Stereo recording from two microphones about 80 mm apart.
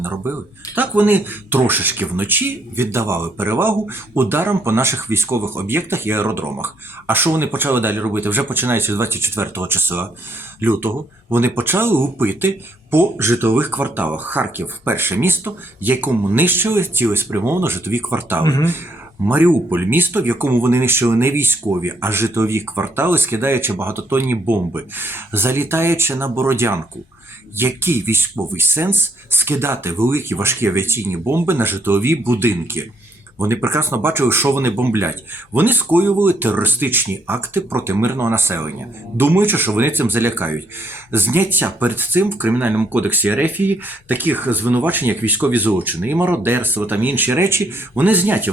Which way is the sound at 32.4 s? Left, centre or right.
Right.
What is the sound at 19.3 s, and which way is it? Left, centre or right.
Speech, right.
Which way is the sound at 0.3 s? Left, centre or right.
Right.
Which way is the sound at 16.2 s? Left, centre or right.
Right.